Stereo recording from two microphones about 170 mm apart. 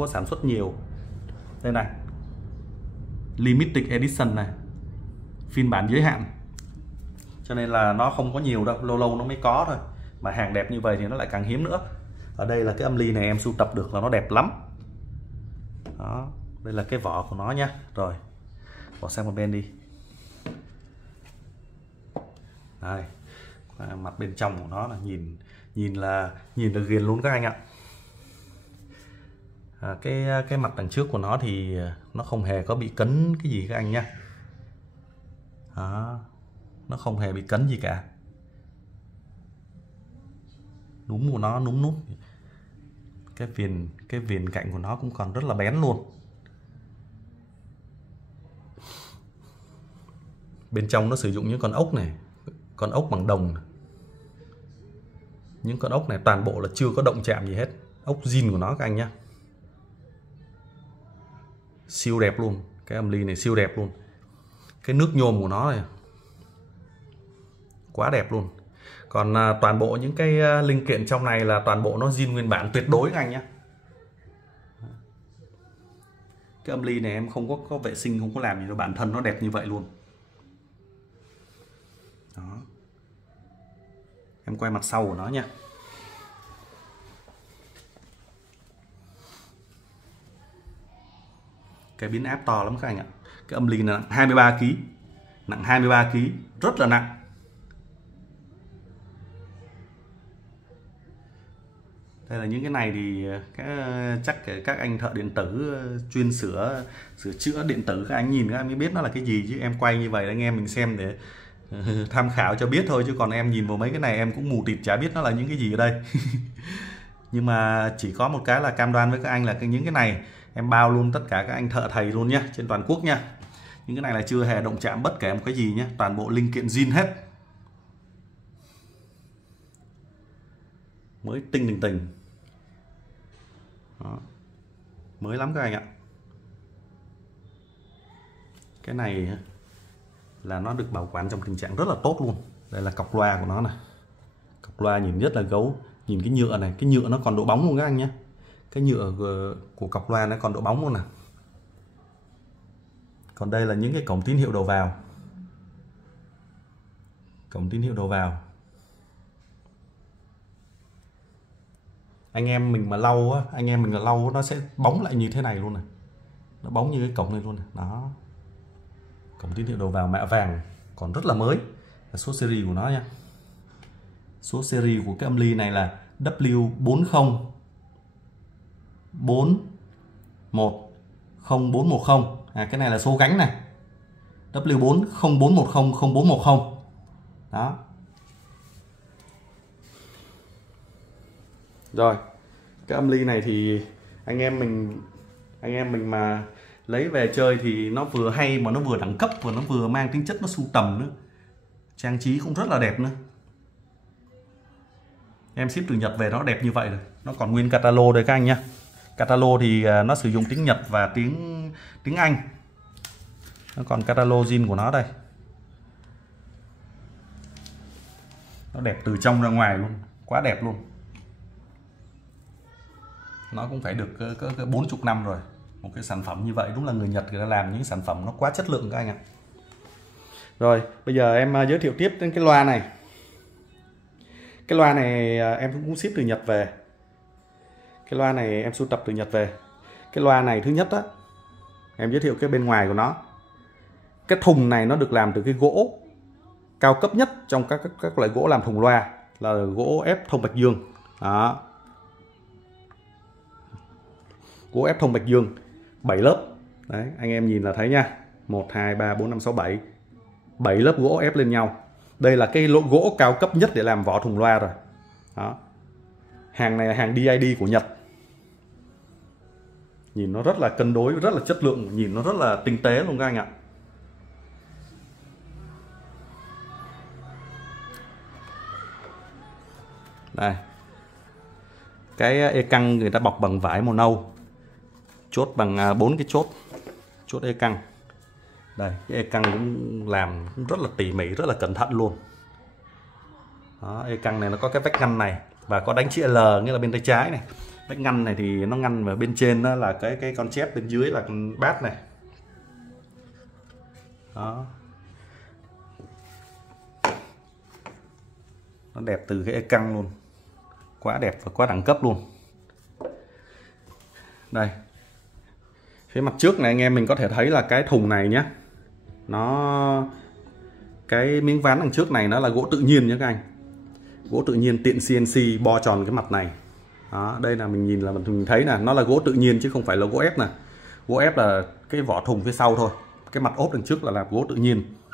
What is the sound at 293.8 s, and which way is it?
Speech, 5° left (ahead or behind).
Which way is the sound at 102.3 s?
10° right (ahead or behind).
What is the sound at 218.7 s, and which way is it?
Speech, 30° left (ahead or behind).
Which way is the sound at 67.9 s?
Centre (ahead or behind).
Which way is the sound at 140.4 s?
5° left (ahead or behind).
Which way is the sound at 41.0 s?
5° left (ahead or behind).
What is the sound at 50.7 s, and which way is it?
A man's voice, centre (ahead or behind).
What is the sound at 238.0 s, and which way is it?
Speech, 10° left (ahead or behind).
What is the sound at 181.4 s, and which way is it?
A man's voice, 25° left (ahead or behind).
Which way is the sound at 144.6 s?
30° left (ahead or behind).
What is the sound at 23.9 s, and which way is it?
Speech, 5° left (ahead or behind).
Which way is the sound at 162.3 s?
30° left (ahead or behind).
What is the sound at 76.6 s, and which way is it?
Speech, centre (ahead or behind).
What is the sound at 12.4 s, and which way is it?
A man's voice, 25° left (ahead or behind).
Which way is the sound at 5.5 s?
Centre (ahead or behind).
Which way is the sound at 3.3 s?
5° left (ahead or behind).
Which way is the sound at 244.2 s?
10° left (ahead or behind).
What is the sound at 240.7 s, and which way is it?
Speech, 10° left (ahead or behind).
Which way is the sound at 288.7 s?
15° left (ahead or behind).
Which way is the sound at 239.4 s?
10° left (ahead or behind).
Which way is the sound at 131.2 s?
Centre (ahead or behind).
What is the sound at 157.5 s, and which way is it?
Speech, 25° left (ahead or behind).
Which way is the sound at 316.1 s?
5° left (ahead or behind).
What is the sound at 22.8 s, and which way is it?
A man's voice, 10° left (ahead or behind).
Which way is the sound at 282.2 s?
5° left (ahead or behind).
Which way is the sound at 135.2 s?
Centre (ahead or behind).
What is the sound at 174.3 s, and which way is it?
Speech, 30° left (ahead or behind).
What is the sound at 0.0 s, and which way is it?
A man's voice, 5° left (ahead or behind).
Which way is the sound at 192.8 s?
15° left (ahead or behind).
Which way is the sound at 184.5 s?
25° left (ahead or behind).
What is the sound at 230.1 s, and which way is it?
Speech, 10° left (ahead or behind).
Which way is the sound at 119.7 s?
5° left (ahead or behind).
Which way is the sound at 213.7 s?
5° right (ahead or behind).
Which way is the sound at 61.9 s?
Centre (ahead or behind).